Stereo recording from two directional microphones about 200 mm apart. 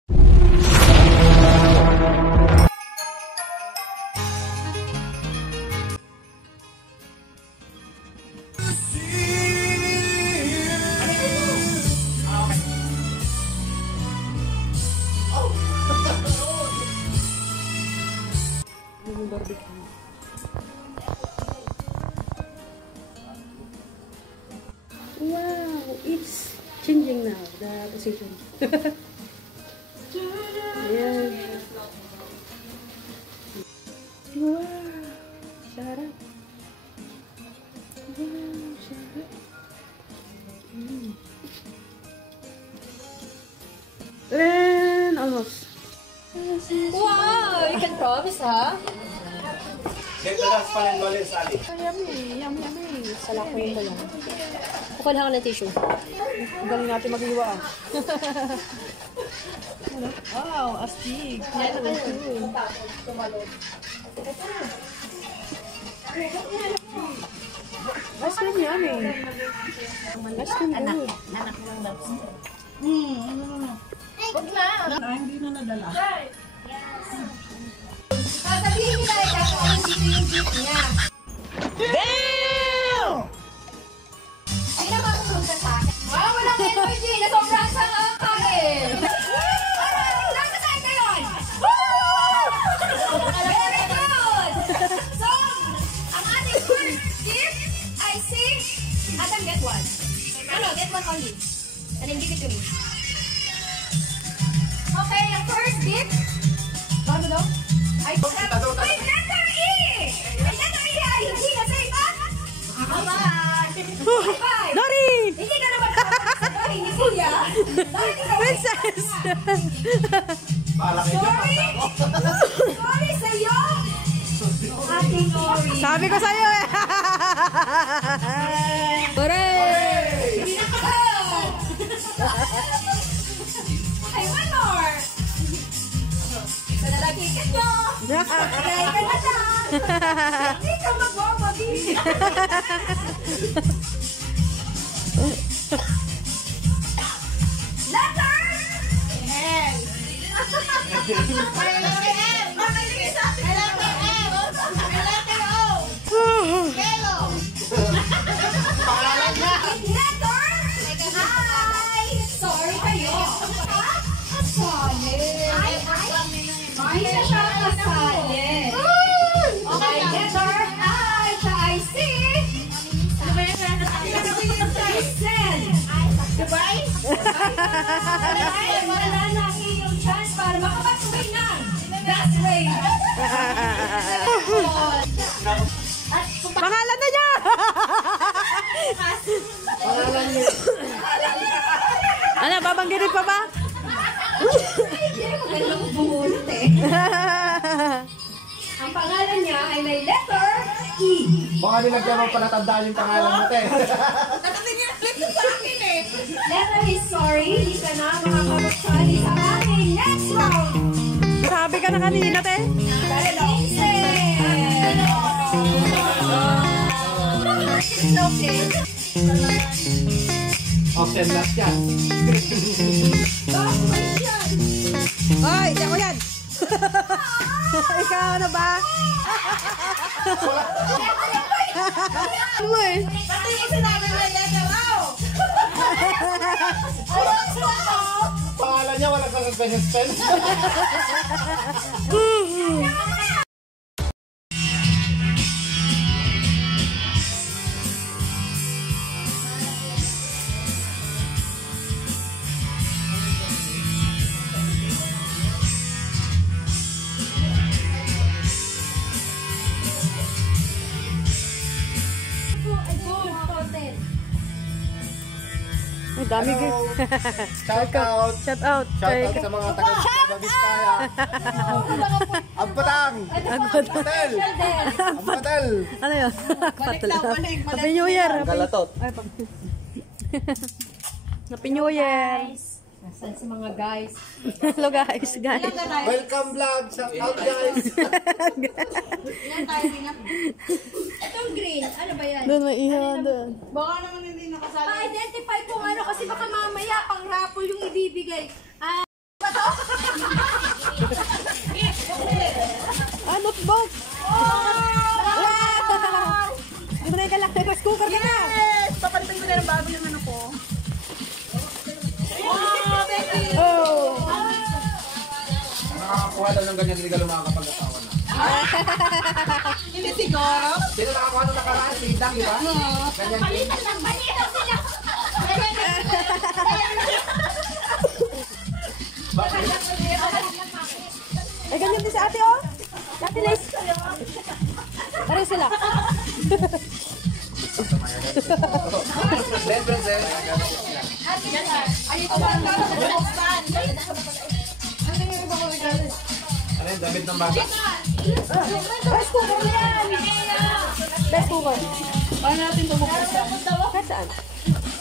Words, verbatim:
Barbecue. Wow, it's changing now, the position. Yeah. Wow, sarap. Wow, sarap. Mm. And almost. Wow, you can promise, huh? Get the last pan and ball is Ali. Yummy, yummy, yummy. Salakwin ba yan? Bukal lang ng tissue. Galing natin mag-iwa ah. Wow, astig. That's really yummy. That's really good. Nanak ng lobster. Hmm. Huwag na. Hindi na nadala. Yes. Sabihin nila ay kakawin dito yung beef niya. Damn! Ay na makakulog ka sa akin. Wow, walang energy. Nasobrang sa kain. Lang sa side na yun. Very good. So, ang ating first gift ay si Adam get one. Ano, get one only. And then give it to me. Okay, ang first gift. Paano daw? Ay, wait, letter E! May letter E ay hindi na safe, ha? Bye! Dory! Hindi ka naman kapag sa Dory, ni Kuya. Princess! Sorry! Sorry sa'yo! Ating Dory. Sabi ko sa'yo eh! Hooray! Hindi na kapag! Ay, one more! Sa nalagikat mo! Kaya ka na siya! Hindi ka mag-wawagi! Letter! M! Letter M! Letter M! Letter O! Yellow! Letter! Hi! Sorry kayo! Sorry! Ay, ay! Hindi na siya kasali. Okay, letter I, siya ay C. Ano ba yan? Sen. Goodbye? Ay, wala na iyong chance para makapag-uwi na. That's way. Pangalan na niya! Pangalan niya. Ano, babanggitin pa ba? Magalang bumulit eh. Ang pangalan niya ay may letter E. Baka nilagyan mo palatandaan yung pangalan mo, te. Natatingin ang letter sa akin eh. Letter is sorry. Hindi ka na makakapagsali sa ating next round. Sabi ka na kanina, te. Okay. Often last yan. Hoy, di ako yan. Ikaw na ba? Ano mo eh? Pati yung sinabi mo yung letter O. Pangalan niya wala kang spell. Dami Hello. Shout out. Shout out. Shout out sa mga taga Biskaya. Ampatang. Ampatel. Ampatel. Ano yun? Balik lang, balik. Happy New Year. Galatot. Happy New Year. Nasaan si mga guys? Hello guys, guys. Welcome vlog. Shout out guys. Ilan tayo pinap? Itong green. Ano ba yan? Doon, may ihaw doon. Baka naman hindi nakasali. Pa-identify kung ano kasi baka mamaya pang rapol yung ibibigay. Ah, ba to? Ah, notebook. Wow! Hindi mo na yung galakta. Mas cooker ka na. Yes! Papalitan ko na ng bago yung ano ko. Wow! Thank you! Oh! Nakakakuha daw ng ganyan, hindi ka lumakapag-asawa na. Hindi siguro. Sino nakakuha ng nakaraan? Sidang, di ba? Ganyan. Palitan lang, palitan sila. Eh, ganyan din si ate, oh. Ate Liz. Tara sila. Ben, present. Ay, ito ba ang buksan? Ano yung iba ko regalo? Ano yung damit ng bata? Best cooker yan! Best cooker. Paano natin ito buksan? Saan?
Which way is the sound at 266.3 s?
5° right (ahead or behind).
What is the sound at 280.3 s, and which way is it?
Speech, 5° right (ahead or behind).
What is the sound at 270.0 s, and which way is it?
Speech, 35° left (ahead or behind).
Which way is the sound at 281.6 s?
5° right (ahead or behind).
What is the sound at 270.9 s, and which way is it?
A woman's voice, 5° right (ahead or behind).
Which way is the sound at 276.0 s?
15° right (ahead or behind).